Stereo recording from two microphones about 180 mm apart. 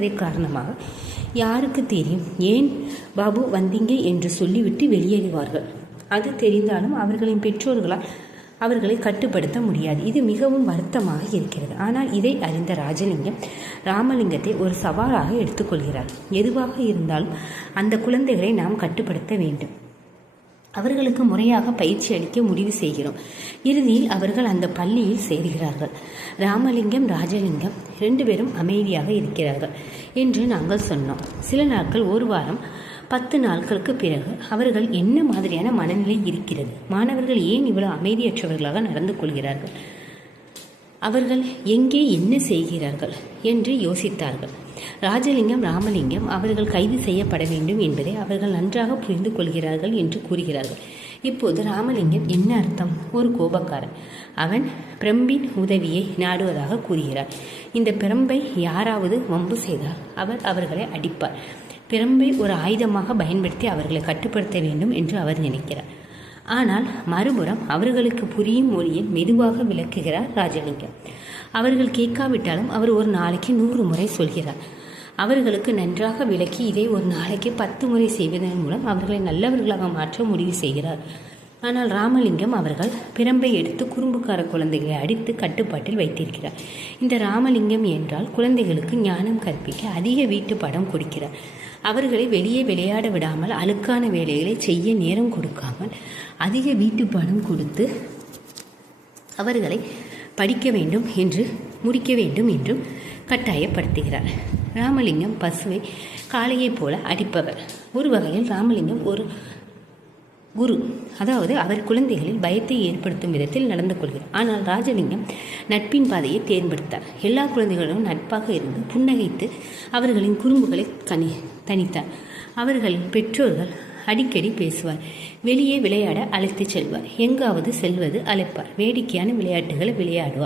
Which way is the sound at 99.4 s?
Centre (ahead or behind).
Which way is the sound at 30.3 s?
5° left (ahead or behind).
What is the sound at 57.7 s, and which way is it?
A man's voice, 5° left (ahead or behind).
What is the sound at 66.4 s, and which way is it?
A woman's voice, centre (ahead or behind).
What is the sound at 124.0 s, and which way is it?
A woman's voice, 5° left (ahead or behind).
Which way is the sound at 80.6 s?
25° left (ahead or behind).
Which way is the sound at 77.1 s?
Centre (ahead or behind).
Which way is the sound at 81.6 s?
Centre (ahead or behind).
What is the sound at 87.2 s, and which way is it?
A woman's voice, centre (ahead or behind).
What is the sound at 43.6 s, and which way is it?
A woman's voice, 5° left (ahead or behind).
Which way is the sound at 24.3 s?
10° left (ahead or behind).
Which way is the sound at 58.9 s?
10° left (ahead or behind).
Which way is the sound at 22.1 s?
5° right (ahead or behind).